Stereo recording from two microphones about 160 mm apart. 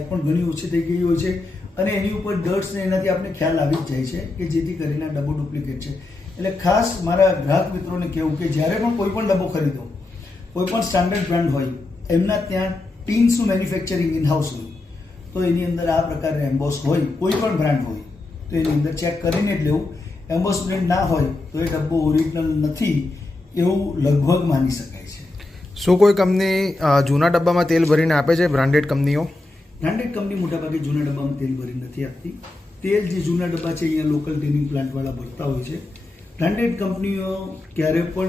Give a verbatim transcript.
પણ ઘણી ઓછી થઈ ગઈ હોય છે અને એની ઉપર ડર્ટ્સ ને એનાથી આપણે ખ્યાલ આવી જ જાય છે કે જેથી કરીને ડબ્બો ડુપ્લિકેટ છે. એટલે ખાસ મારા ગ્રાહક મિત્રોને કહેવું કે જ્યારે પણ કોઈ પણ ડબ્બો ખરીદો, કોઈ પણ સ્ટાન્ડર્ડ બ્રાન્ડ હોય, એમના ત્યાં ટીન્સનું મેન્યુફેક્ચરિંગ ઇન હાઉસ હોય તો એની અંદર આ પ્રકારે એમ્બોસ હોય, કોઈ પણ બ્રાન્ડ હોય તો એની અંદર ચેક કરીને જ લેવું. એમ્બોસ બ્રાન્ડ ના હોય તો એ ડબ્બો ઓરિજિનલ નથી એવું લગભગ માની શકાય છે. શું કોઈ કંપની જૂના ડબ્બામાં તેલ ભરીને આપે છે? બ્રાન્ડેડ કંપનીઓ બ્રાન્ડેડ કંપની મોટાભાગે જૂના ડબ્બામાં તેલ ભરીને નથી આપતી. તેલ જે જૂના ડબ્બા છે અહીંયા લોકલ ટીનિંગ પ્લાન્ટવાળા ભરતા હોય છે. બ્રાન્ડેડ કંપનીઓ ક્યારે પણ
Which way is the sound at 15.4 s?
20° left (ahead or behind).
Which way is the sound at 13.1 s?
20° left (ahead or behind).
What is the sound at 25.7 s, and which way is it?
Speech, centre (ahead or behind).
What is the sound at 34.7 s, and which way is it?
A man's voice, 15° left (ahead or behind).